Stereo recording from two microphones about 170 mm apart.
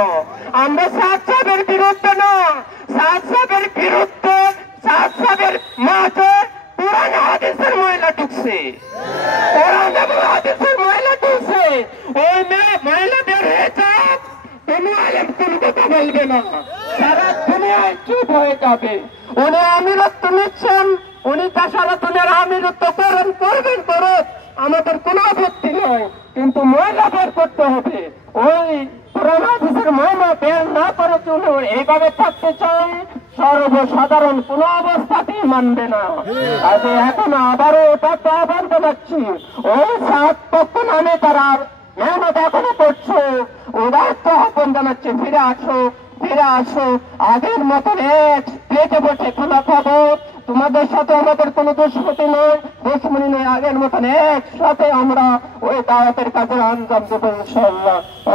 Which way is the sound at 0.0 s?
15° left (ahead or behind).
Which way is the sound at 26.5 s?
5° left (ahead or behind).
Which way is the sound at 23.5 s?
55° left (ahead or behind).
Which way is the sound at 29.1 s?
10° left (ahead or behind).